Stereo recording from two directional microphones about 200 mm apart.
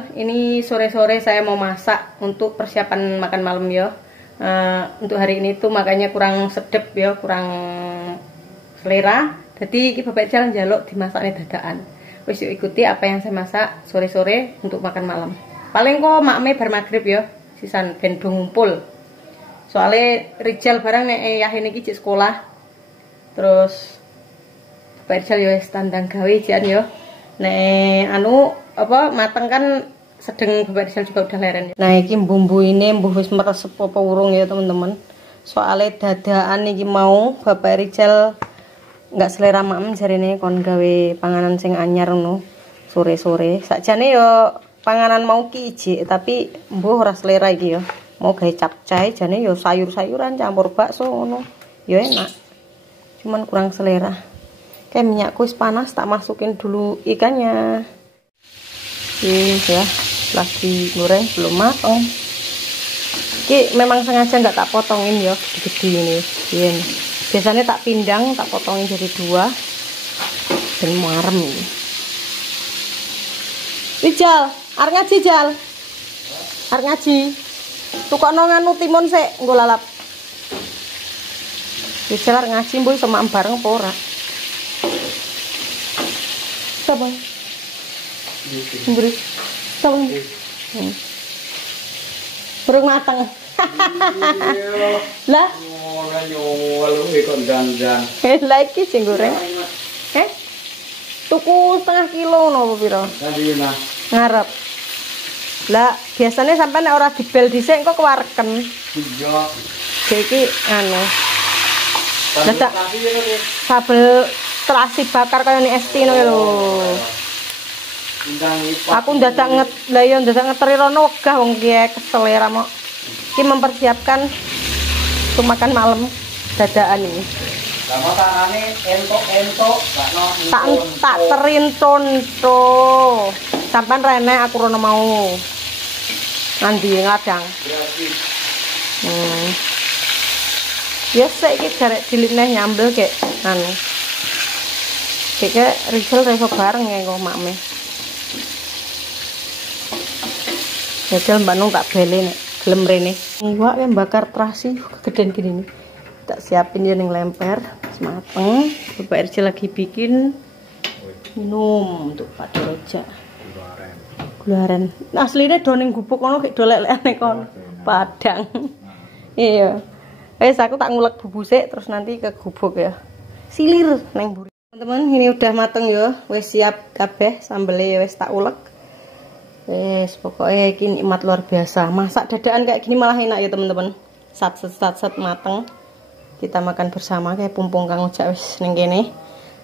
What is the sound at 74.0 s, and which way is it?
Speech, 25° right (ahead or behind).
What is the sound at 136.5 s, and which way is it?
Speech, 10° right (ahead or behind).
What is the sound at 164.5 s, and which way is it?
A woman's voice, 15° left (ahead or behind).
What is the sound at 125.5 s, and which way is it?
Speech, 15° right (ahead or behind).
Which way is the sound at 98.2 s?
10° right (ahead or behind).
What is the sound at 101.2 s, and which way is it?
Stir, 35° right (ahead or behind).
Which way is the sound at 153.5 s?
20° right (ahead or behind).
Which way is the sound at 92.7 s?
35° right (ahead or behind).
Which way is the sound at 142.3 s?
10° right (ahead or behind).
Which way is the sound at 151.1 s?
10° right (ahead or behind).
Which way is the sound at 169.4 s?
25° right (ahead or behind).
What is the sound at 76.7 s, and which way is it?
Speech, 20° right (ahead or behind).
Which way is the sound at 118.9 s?
10° right (ahead or behind).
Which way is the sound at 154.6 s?
25° right (ahead or behind).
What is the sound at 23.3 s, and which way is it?
Speech, 20° left (ahead or behind).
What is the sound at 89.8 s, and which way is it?
Speech, 35° right (ahead or behind).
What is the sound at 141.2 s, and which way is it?
Speech, 10° right (ahead or behind).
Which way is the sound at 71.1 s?
20° right (ahead or behind).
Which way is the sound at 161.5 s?
25° left (ahead or behind).